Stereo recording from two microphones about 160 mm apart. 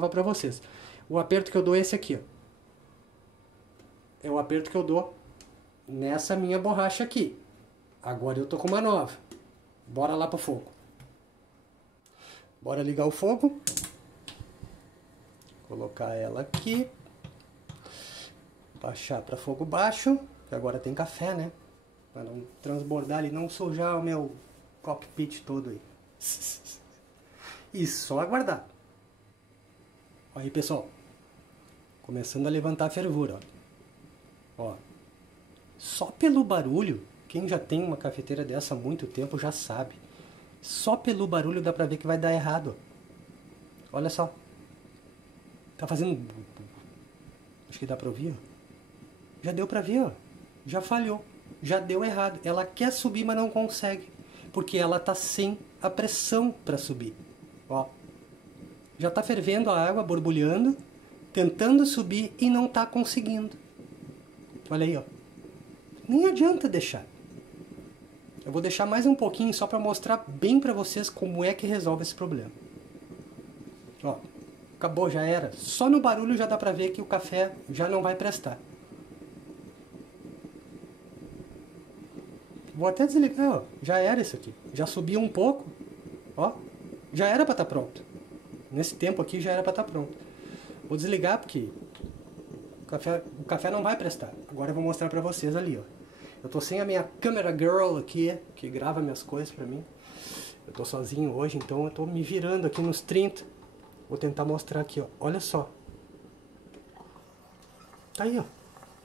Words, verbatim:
para vocês. O aperto que eu dou é esse aqui, ó. É o aperto que eu dou nessa minha borracha aqui. Agora eu tô com uma nova. Bora lá pro fogo. Bora ligar o fogo. Colocar ela aqui. Baixar para fogo baixo. Que agora tem café, né? Para não transbordar ali, não sujar o meu cockpit todo aí. E só aguardar. Aí, pessoal. Começando a levantar a fervura, ó. Ó. Só pelo barulho, quem já tem uma cafeteira dessa há muito tempo já sabe. Só pelo barulho dá pra ver que vai dar errado. Olha só. Tá fazendo... Acho que dá pra ouvir, ó. Já deu pra ver, ó. Já falhou. Já deu errado. Ela quer subir, mas não consegue. Porque ela tá sem a pressão pra subir. Ó. Já tá fervendo a água, borbulhando. Tentando subir e não tá conseguindo. Olha aí, ó. Nem adianta deixar. Eu vou deixar mais um pouquinho só pra mostrar bem pra vocês como é que resolve esse problema. Ó. Acabou, já era. Só no barulho já dá pra ver que o café já não vai prestar. Vou até desligar, ó. Já era isso aqui. Já subiu um pouco. Ó. Já era pra estar pronto. Nesse tempo aqui já era pra estar pronto. Vou desligar porque o café, o café não vai prestar. Agora eu vou mostrar pra vocês ali, ó. Eu tô sem a minha camera girl aqui, que grava minhas coisas pra mim. Eu tô sozinho hoje, então eu tô me virando aqui nos trinta. Vou tentar mostrar aqui, ó. Olha só. Tá aí, ó.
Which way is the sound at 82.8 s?
35° right (ahead or behind).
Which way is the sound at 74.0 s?
35° right (ahead or behind).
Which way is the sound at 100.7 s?
35° right (ahead or behind).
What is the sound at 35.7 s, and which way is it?
Speech, 35° right (ahead or behind).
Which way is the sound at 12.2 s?
30° right (ahead or behind).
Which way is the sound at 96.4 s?
20° right (ahead or behind).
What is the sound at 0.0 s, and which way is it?
Speech, 35° right (ahead or behind).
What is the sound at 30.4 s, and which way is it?
Speech, 35° right (ahead or behind).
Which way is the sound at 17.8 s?
25° right (ahead or behind).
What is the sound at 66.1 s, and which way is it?
Speech, 35° right (ahead or behind).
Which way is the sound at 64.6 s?
40° right (ahead or behind).